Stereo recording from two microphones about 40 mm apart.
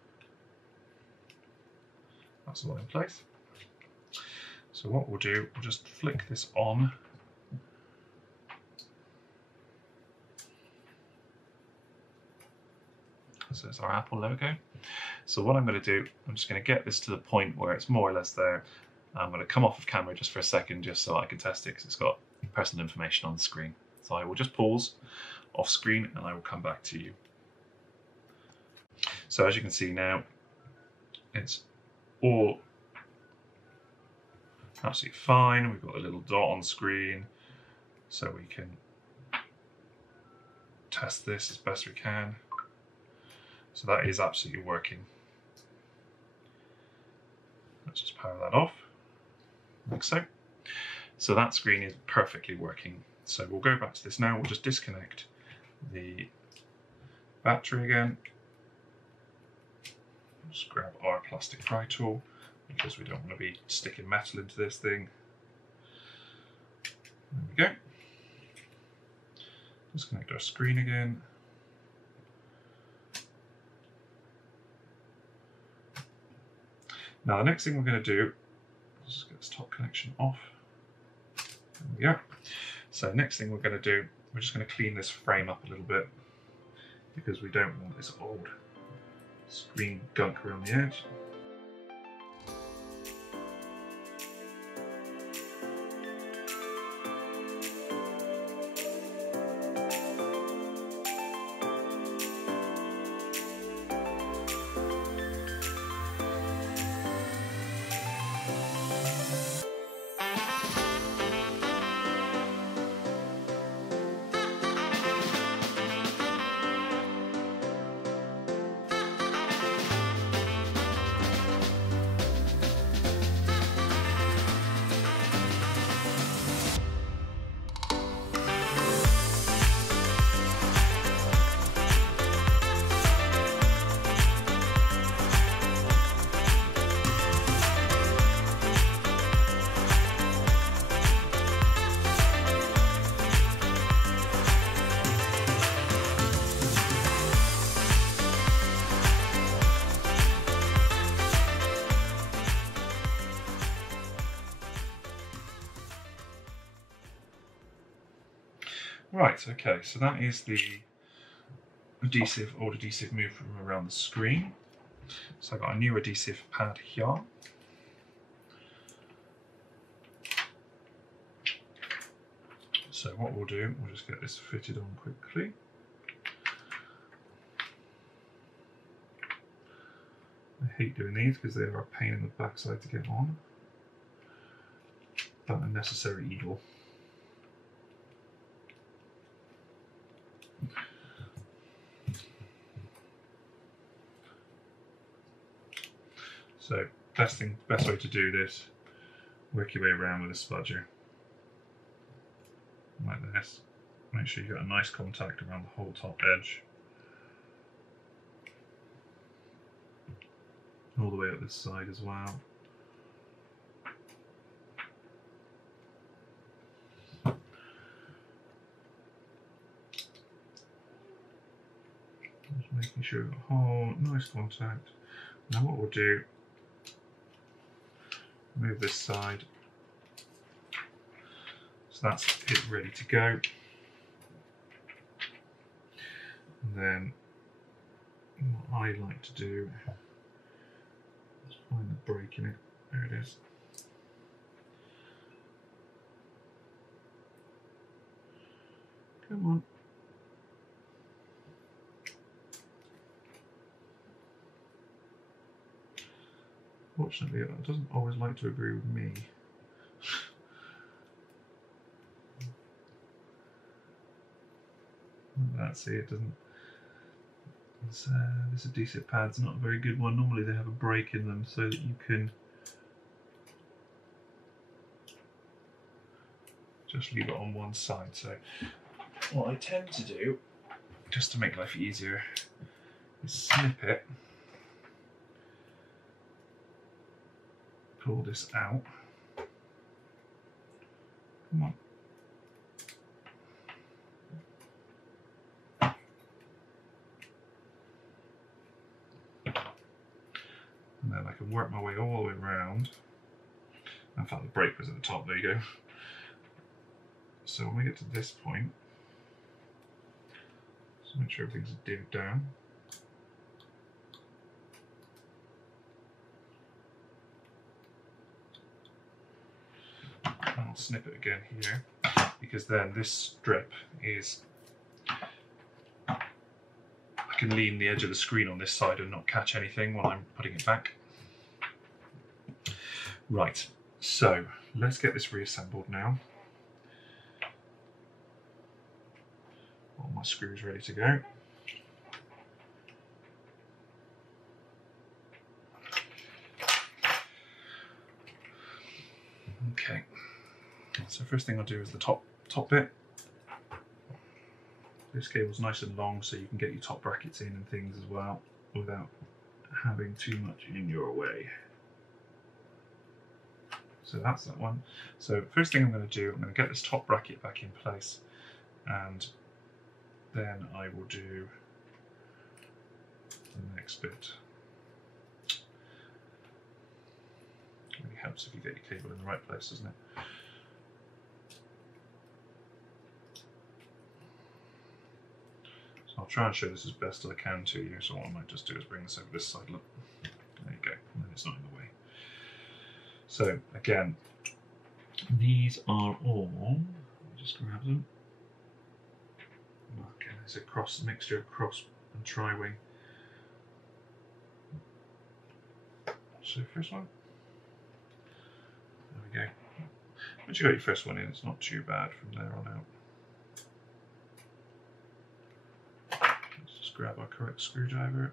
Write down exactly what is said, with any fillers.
That's all in place. So what we'll do, we'll just flick this on. So it's our Apple logo. So what I'm going to do, I'm just going to get this to the point where it's more or less there. I'm going to come off of camera just for a second just so I can test it because it's got personal information on the screen. So I will just pause off screen and I will come back to you. So as you can see now, it's all absolutely fine. We've got a little dot on screen so we can test this as best we can. So that is absolutely working. Let's just power that off, like so. So that screen is perfectly working. So we'll go back to this now. We'll just disconnect the battery again. Just grab our plastic pry tool because we don't want to be sticking metal into this thing. There we go. Disconnect our screen again. Now the next thing we're going to do, let's just get this top connection off. There we go. So next thing we're going to do, we're just going to clean this frame up a little bit because we don't want this old screen gunk around the edge. Right, okay, so that is the adhesive, old adhesive moved from around the screen. So I've got a new adhesive pad here. So what we'll do, we'll just get this fitted on quickly. I hate doing these because they are a pain in the backside to get on, but a necessary evil. So best thing, best way to do this, work your way around with a spudger, like this. Make sure you got a nice contact around the whole top edge, all the way up this side as well. Just making sure the whole nice contact. Now what we'll do, move this side. So that's it ready to go. And then what I like to do is find the break in it. There it is. Come on. Fortunately, it doesn't always like to agree with me. That's it, it doesn't. It's, uh, this adhesive pad's not a very good one. Normally they have a break in them so that you can just leave it on one side. So what I tend to do, just to make life easier, is snip it, pull this out. Come on. And then I can work my way all the way around. In fact, the break was at the top, there you go. So when we get to this point, just make sure everything's divvied down. And I'll snip it again here, because then this strip is, I can lean the edge of the screen on this side and not catch anything while I'm putting it back. Right, so let's get this reassembled now. All my screws ready to go. Okay, so first thing I'll do is the top top bit. This cable's nice and long, so you can get your top brackets in and things as well without having too much in your way. So that's that one. So first thing I'm going to do, I'm going to get this top bracket back in place, and then I will do the next bit. It really helps if you get your cable in the right place, doesn't it? I'll try and show this as best as I can to you, so what I might just do is bring this over this side, look. There you go, and then it's not in the way. So again, these are all, let me just grab them. Okay, it's a cross mixture of cross and tri-wing. So first one, there we go. Once you got your first one in, it's not too bad from there on out. Grab our correct screwdriver.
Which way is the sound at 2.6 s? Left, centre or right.
Centre.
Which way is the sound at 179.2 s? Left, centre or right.
Centre.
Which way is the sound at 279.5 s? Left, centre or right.
Centre.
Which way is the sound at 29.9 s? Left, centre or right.
Centre.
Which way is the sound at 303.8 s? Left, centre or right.
Centre.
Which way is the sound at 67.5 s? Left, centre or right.
Centre.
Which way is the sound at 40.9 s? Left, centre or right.
Centre.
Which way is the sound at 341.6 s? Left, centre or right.
Centre.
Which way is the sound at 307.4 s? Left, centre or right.
Centre.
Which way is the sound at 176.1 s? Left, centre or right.
Centre.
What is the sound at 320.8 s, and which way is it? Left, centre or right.
Speech, centre.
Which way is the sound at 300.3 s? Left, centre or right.
Centre.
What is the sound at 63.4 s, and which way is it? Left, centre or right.
Speech, centre.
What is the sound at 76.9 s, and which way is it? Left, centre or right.
Speech, centre.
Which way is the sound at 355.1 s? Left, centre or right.
Centre.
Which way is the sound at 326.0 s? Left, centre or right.
Centre.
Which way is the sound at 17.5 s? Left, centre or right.
Centre.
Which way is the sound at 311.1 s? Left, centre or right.
Centre.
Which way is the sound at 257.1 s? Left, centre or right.
Centre.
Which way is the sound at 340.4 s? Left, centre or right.
Centre.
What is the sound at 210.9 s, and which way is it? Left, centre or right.
Speech, centre.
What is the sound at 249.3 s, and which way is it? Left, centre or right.
Speech, centre.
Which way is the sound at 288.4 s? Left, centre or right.
Centre.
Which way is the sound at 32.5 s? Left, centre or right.
Centre.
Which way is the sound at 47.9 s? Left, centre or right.
Centre.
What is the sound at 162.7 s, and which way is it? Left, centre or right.
Speech, centre.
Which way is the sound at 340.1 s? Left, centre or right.
Centre.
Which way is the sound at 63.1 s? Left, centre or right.
Centre.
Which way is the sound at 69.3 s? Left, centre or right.
Centre.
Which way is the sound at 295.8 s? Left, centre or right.
Centre.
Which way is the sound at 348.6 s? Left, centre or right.
Centre.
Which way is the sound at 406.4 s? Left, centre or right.
Centre.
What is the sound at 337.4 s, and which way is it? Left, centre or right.
Tick-tock, centre.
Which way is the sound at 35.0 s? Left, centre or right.
Centre.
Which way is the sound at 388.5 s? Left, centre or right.
Centre.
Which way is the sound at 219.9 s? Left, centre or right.
Centre.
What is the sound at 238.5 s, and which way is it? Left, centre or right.
Speech, centre.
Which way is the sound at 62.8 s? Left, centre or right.
Centre.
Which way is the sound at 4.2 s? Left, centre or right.
Centre.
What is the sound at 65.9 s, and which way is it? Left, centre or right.
Snort, centre.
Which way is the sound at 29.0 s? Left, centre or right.
Right.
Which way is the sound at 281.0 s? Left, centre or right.
Centre.